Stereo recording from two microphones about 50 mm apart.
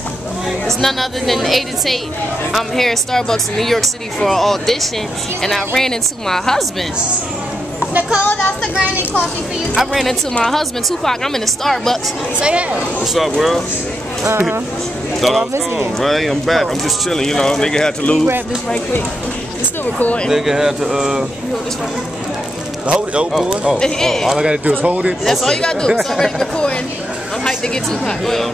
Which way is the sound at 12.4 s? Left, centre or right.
Right.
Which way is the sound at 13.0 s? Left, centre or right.
Centre.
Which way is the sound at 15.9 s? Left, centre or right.
Centre.